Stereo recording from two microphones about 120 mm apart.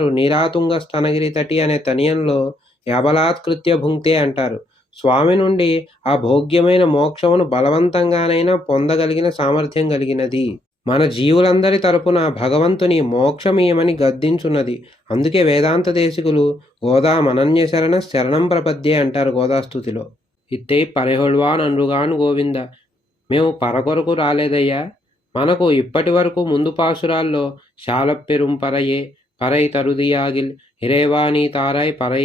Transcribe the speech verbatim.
నీరాతుంగ స్తనగిరి తటి అనే తనియంలో యబలాత్కృత్య భుంక్తే అంటారు. స్వామి నుండి ఆ భోగ్యమైన మోక్షమును బలవంతంగానైనా పొందగలిగిన సామర్థ్యం కలిగినది. మన జీవులందరి తరపున భగవంతుని మోక్షమీయమని గద్దించున్నది. అందుకే వేదాంత దేశికులు గోదా మనన్య శరణ శరణం ప్రపద్యే అంటారు గోదాస్తుతిలో. ఇత్తే పరిహొల్వాన్ అనుగాన్ గోవింద. మేము పరకొరకు రాలేదయ్యా, మనకు ఇప్పటి వరకు ముందు పాసురాల్లో శాలపెరుం పరయే, పరై తరుదియాగిల్, ఇరేవాణి తారాయ్ పరై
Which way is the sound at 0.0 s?
50° left (ahead or behind).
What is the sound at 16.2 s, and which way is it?
Speech, 55° left (ahead or behind).